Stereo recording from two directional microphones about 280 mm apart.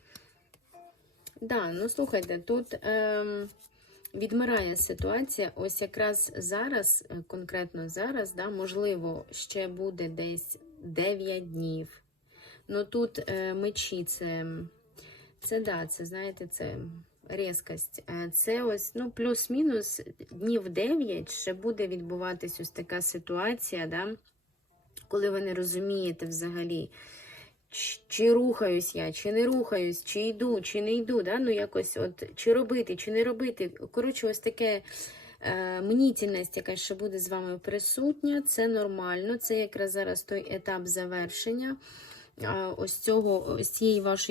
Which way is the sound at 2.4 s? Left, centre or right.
Centre.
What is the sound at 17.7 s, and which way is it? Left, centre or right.
Speech, centre.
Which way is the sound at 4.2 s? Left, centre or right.
Centre.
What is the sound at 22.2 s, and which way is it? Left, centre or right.
Speech, centre.